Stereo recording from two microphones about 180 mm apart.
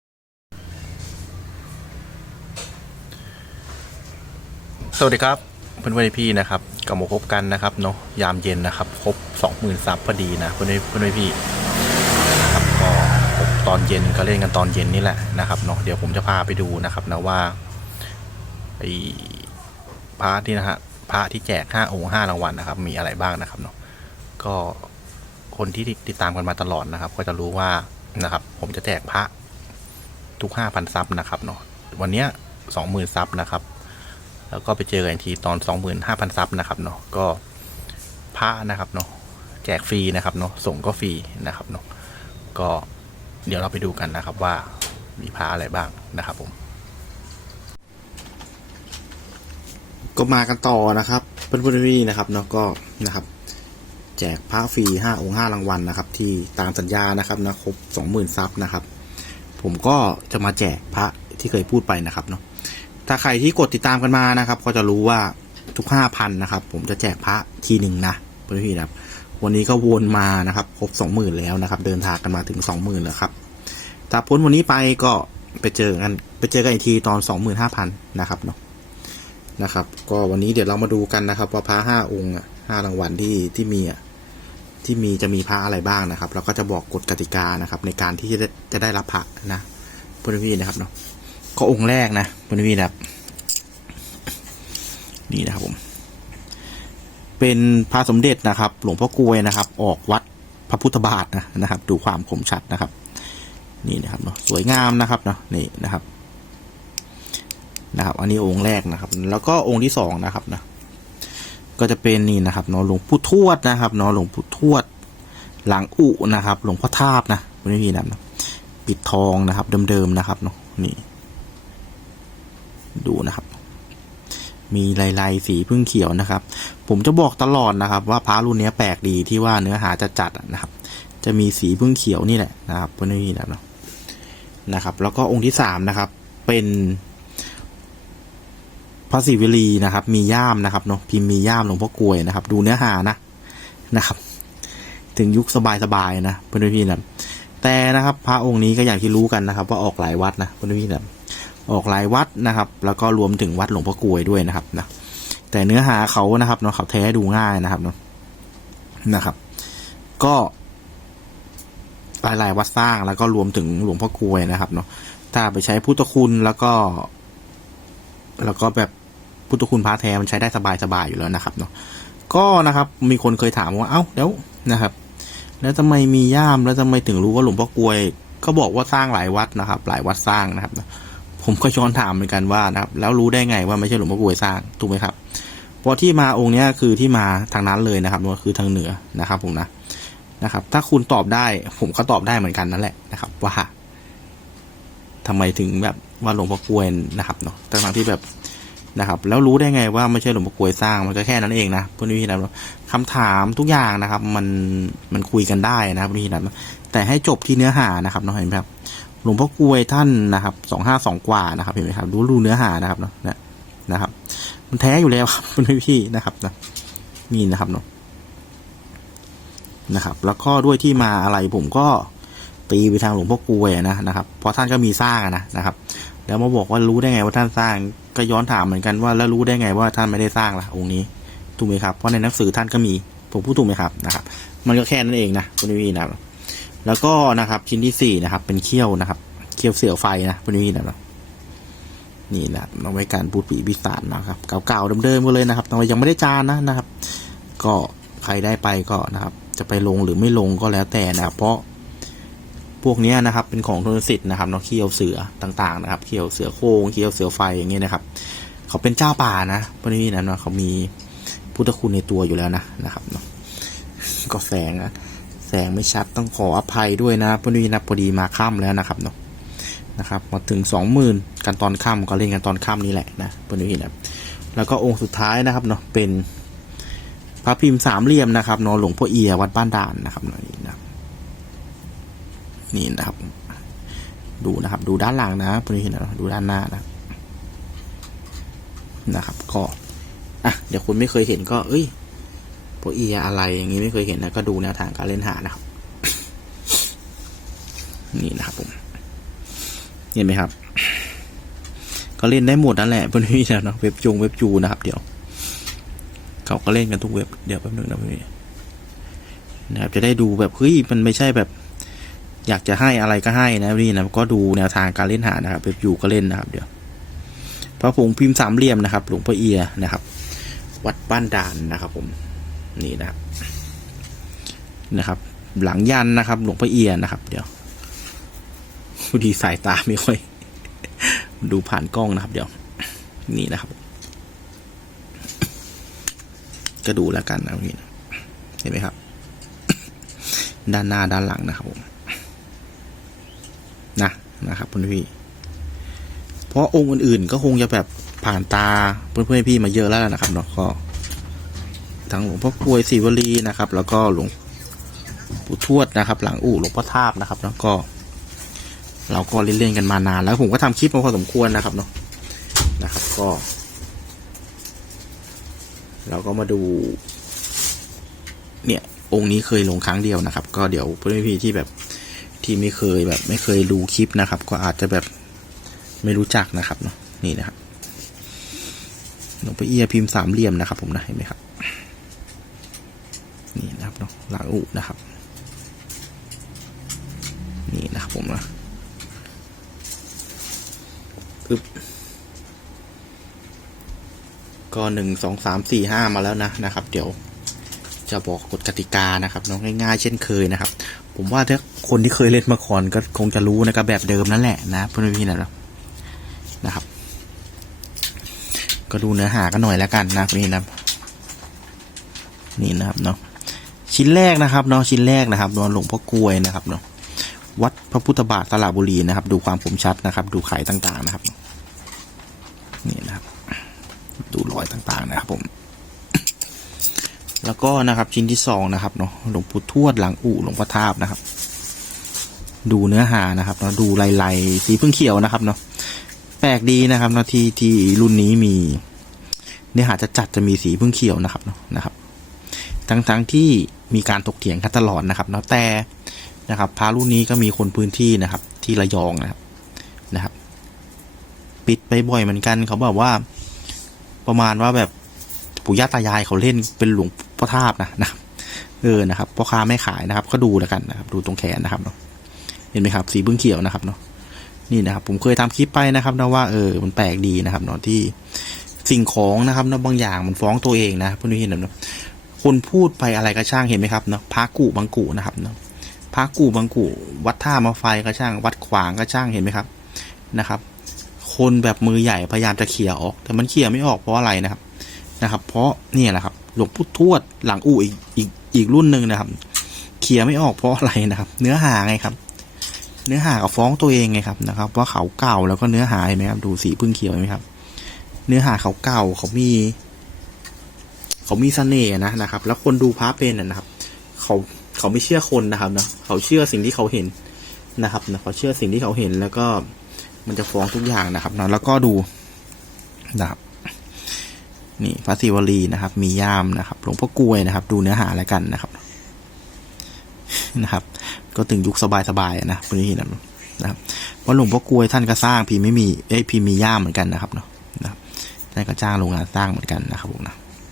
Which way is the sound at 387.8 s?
5° left (ahead or behind).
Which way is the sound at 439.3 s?
5° left (ahead or behind).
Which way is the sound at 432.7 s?
5° left (ahead or behind).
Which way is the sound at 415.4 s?
Centre (ahead or behind).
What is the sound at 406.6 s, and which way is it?
Speech, 5° left (ahead or behind).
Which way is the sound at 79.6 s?
20° left (ahead or behind).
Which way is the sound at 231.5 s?
10° left (ahead or behind).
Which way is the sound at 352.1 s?
Centre (ahead or behind).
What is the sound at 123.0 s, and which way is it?
Speech, 15° left (ahead or behind).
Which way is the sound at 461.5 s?
10° left (ahead or behind).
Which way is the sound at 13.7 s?
5° right (ahead or behind).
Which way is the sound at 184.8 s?
10° left (ahead or behind).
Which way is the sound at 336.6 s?
5° left (ahead or behind).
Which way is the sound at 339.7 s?
Centre (ahead or behind).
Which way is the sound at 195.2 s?
10° left (ahead or behind).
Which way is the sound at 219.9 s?
20° left (ahead or behind).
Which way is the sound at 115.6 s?
10° left (ahead or behind).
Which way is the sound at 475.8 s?
Centre (ahead or behind).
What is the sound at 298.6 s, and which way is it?
Speech, centre (ahead or behind).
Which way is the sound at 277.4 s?
10° left (ahead or behind).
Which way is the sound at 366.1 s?
15° left (ahead or behind).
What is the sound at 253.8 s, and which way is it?
Speech, 5° left (ahead or behind).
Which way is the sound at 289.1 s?
15° left (ahead or behind).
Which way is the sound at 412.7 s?
10° left (ahead or behind).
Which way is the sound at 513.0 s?
Centre (ahead or behind).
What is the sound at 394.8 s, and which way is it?
Speech, 5° left (ahead or behind).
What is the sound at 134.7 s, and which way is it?
Speech, 5° left (ahead or behind).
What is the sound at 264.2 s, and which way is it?
Speech, 10° left (ahead or behind).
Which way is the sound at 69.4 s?
10° left (ahead or behind).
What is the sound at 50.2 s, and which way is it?
Speech, 15° left (ahead or behind).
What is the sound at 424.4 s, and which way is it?
Speech, 10° left (ahead or behind).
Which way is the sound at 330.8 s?
Centre (ahead or behind).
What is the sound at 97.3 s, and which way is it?
Speech, 10° left (ahead or behind).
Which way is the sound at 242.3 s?
15° left (ahead or behind).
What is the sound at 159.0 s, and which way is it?
Speech, 15° left (ahead or behind).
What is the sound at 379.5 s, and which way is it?
Speech, 5° left (ahead or behind).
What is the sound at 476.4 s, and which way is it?
Speech, 5° right (ahead or behind).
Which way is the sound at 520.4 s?
5° left (ahead or behind).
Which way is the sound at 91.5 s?
5° left (ahead or behind).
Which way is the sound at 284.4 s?
15° left (ahead or behind).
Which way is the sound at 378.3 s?
Centre (ahead or behind).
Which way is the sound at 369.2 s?
Centre (ahead or behind).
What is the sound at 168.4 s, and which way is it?
Speech, 10° left (ahead or behind).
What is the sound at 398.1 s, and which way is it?
Speech, centre (ahead or behind).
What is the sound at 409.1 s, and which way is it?
Speech, centre (ahead or behind).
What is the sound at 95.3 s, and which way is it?
Speech, 10° left (ahead or behind).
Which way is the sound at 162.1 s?
15° left (ahead or behind).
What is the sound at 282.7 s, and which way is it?
Speech, 15° left (ahead or behind).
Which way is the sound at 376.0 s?
Centre (ahead or behind).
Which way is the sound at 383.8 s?
5° left (ahead or behind).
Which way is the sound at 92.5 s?
5° left (ahead or behind).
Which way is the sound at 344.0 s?
5° left (ahead or behind).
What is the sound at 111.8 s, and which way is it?
Speech, 10° left (ahead or behind).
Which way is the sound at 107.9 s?
15° left (ahead or behind).